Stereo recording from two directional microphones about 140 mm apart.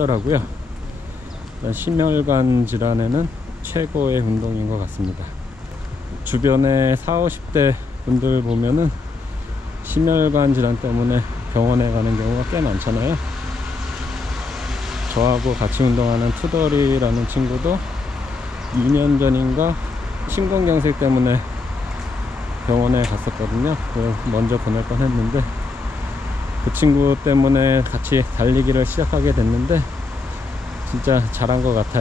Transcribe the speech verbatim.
라고요. 심혈관 질환에는 최고의 운동인 것 같습니다. 주변에 사오십 대 분들 보면은 심혈관 질환 때문에 병원에 가는 경우가 꽤 많잖아요. 저하고 같이 운동하는 투덜이라는 친구도 이 년 전인가 심근경색 때문에 병원에 갔었거든요. 먼저 보낼 뻔 했는데 그 친구 때문에 같이 달리기를 시작하게 됐는데 진짜 잘한 것 같아요.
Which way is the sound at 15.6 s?
20° right (ahead or behind).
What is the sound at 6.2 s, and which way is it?
Speech, 15° right (ahead or behind).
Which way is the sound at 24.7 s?
15° right (ahead or behind).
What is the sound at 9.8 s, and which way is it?
Speech, 15° right (ahead or behind).